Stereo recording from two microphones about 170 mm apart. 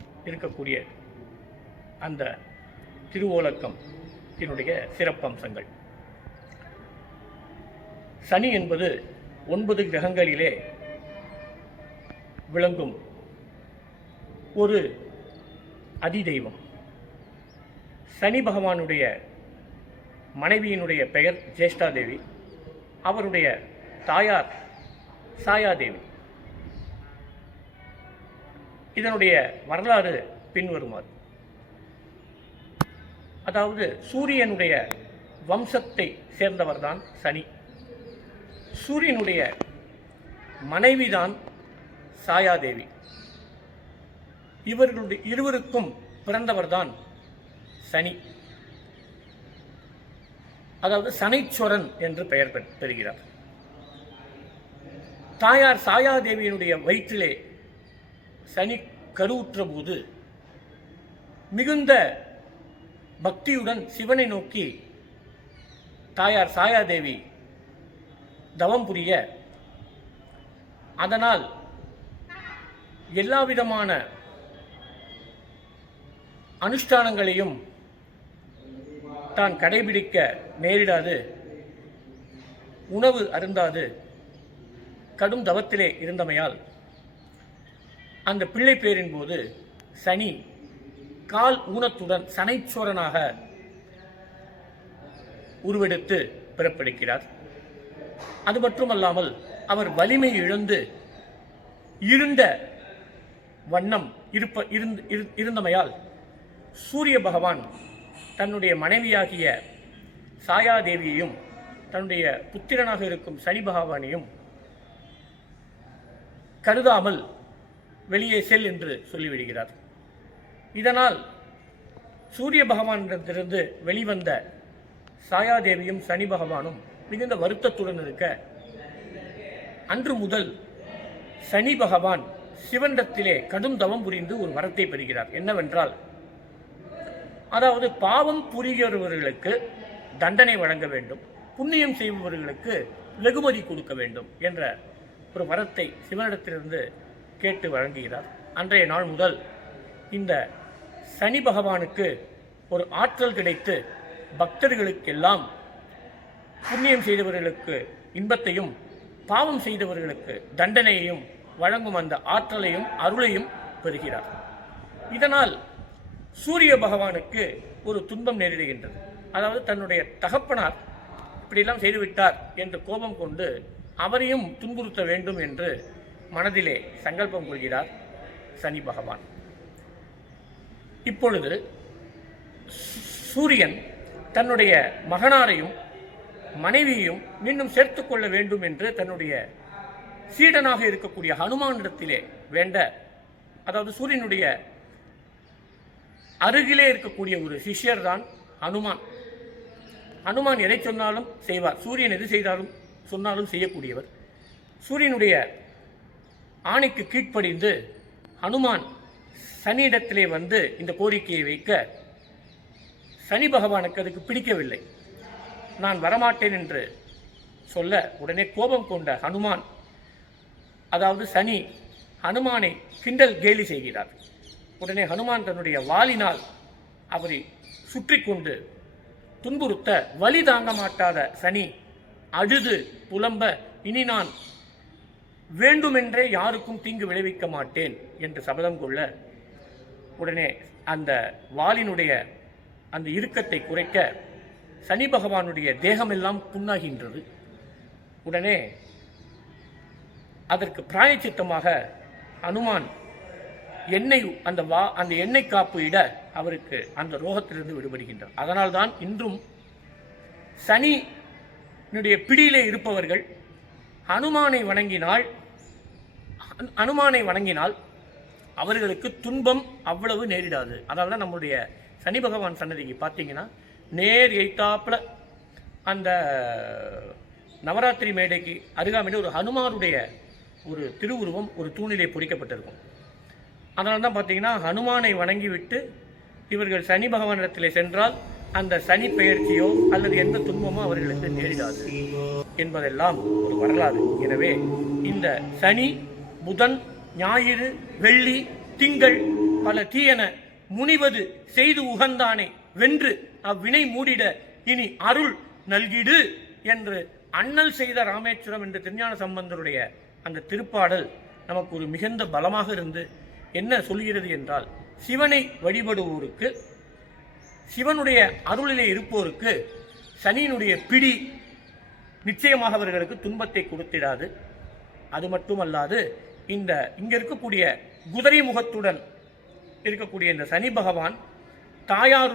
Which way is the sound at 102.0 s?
20° right (ahead or behind).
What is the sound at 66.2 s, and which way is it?
Speech, 25° right (ahead or behind).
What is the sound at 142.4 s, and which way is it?
A man's voice, 25° right (ahead or behind).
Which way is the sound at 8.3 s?
15° right (ahead or behind).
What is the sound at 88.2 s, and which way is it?
A man's voice, 25° right (ahead or behind).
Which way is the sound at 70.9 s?
25° right (ahead or behind).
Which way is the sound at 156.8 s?
25° right (ahead or behind).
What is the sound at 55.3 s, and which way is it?
Speech, 25° right (ahead or behind).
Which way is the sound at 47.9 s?
25° right (ahead or behind).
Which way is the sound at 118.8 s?
25° right (ahead or behind).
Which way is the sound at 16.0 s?
10° right (ahead or behind).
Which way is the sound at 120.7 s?
20° right (ahead or behind).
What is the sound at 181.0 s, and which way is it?
A man's voice, 20° right (ahead or behind).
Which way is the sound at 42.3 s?
25° right (ahead or behind).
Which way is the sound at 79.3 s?
25° right (ahead or behind).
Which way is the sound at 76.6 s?
25° right (ahead or behind).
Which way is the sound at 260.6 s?
20° right (ahead or behind).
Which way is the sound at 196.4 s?
15° right (ahead or behind).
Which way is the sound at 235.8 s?
15° right (ahead or behind).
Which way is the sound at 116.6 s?
20° right (ahead or behind).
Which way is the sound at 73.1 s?
25° right (ahead or behind).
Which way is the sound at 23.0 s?
10° right (ahead or behind).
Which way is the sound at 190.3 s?
20° right (ahead or behind).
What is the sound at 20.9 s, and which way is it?
A man's voice, 10° right (ahead or behind).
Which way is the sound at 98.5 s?
25° right (ahead or behind).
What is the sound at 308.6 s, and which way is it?
A man's voice, 20° right (ahead or behind).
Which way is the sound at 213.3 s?
20° right (ahead or behind).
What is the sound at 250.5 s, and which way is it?
A man's voice, 25° right (ahead or behind).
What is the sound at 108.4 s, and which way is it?
A man's voice, 20° right (ahead or behind).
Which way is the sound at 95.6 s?
20° right (ahead or behind).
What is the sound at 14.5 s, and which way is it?
A man's voice, 10° right (ahead or behind).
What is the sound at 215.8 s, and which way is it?
A man's voice, 20° right (ahead or behind).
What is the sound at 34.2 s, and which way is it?
A man's voice, 10° right (ahead or behind).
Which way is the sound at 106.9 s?
25° right (ahead or behind).